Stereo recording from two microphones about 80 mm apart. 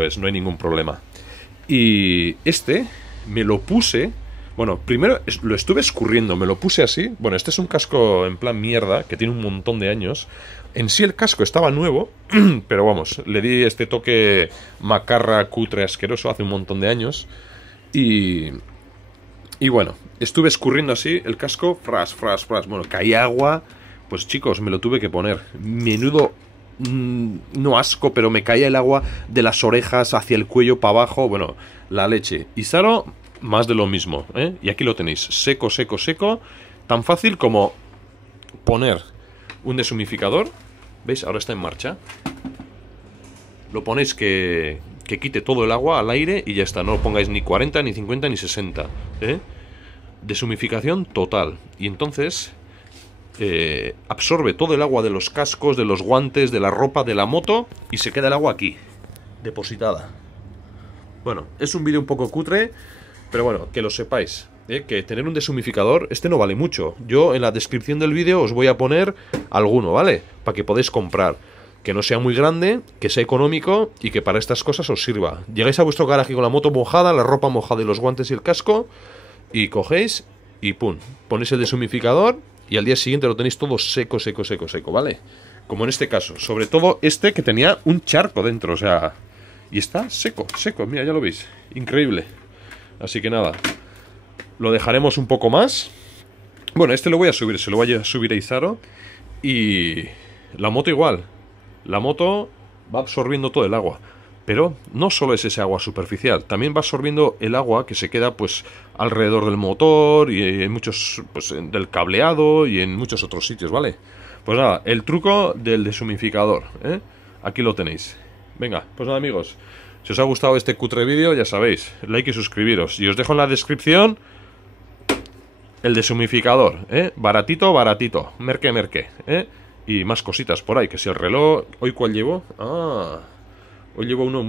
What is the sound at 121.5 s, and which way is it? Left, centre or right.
Speech, centre.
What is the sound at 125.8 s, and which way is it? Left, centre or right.
Speech, right.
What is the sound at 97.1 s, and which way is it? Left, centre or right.
A man's voice, centre.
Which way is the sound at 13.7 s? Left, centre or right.
Centre.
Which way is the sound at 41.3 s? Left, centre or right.
Centre.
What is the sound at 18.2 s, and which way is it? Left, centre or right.
A man's voice, right.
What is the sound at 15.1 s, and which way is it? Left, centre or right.
Speech, right.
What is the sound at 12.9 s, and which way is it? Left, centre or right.
Speech, right.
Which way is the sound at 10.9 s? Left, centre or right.
Right.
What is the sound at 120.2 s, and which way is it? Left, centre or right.
Speech, right.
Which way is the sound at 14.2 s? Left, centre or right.
Right.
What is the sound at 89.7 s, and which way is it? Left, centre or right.
A man's voice, right.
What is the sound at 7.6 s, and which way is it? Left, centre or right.
Speech, right.